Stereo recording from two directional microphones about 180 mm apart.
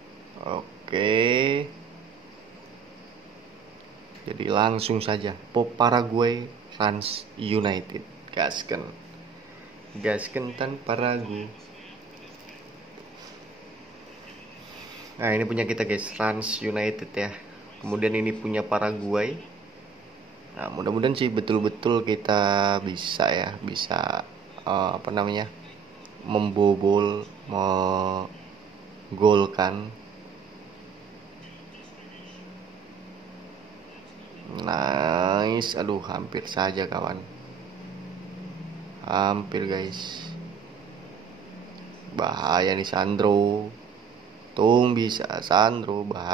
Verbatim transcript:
Oke. Jadi langsung saja Pop Paraguay Rans United. Gasken. Gasken tanpa ragu. Nah, ini punya kita guys, Rans United ya. Kemudian ini punya Paraguay. Nah, mudah-mudahan sih betul-betul kita bisa ya, bisa uh, apa namanya? membobol, menggolkan. Nice, aduh hampir saja kawan, hampir guys, bahaya nih Sandro, tung bisa Sandro bahaya.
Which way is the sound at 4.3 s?
30° right (ahead or behind).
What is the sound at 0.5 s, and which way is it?
Speech, 25° right (ahead or behind).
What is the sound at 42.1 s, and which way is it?
Speech, 25° right (ahead or behind).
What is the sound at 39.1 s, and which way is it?
Speech, 25° right (ahead or behind).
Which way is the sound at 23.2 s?
25° right (ahead or behind).